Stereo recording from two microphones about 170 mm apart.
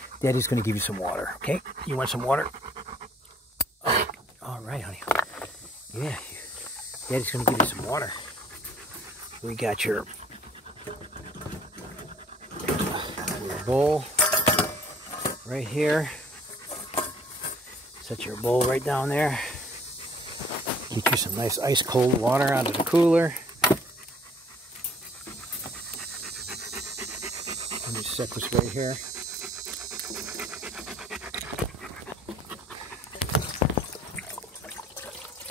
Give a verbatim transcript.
Daddy's going to give you some water, okay? You want some water? Oh, all right, honey. Yeah, Daddy's going to give you some water. We got your, your bowl right here. Set your bowl right down there. Get you some nice ice cold water out of the cooler. Let me set this right here.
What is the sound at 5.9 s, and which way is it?
Speech, 5° left (ahead or behind).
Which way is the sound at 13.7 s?
5° right (ahead or behind).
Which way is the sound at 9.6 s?
Centre (ahead or behind).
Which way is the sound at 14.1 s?
5° left (ahead or behind).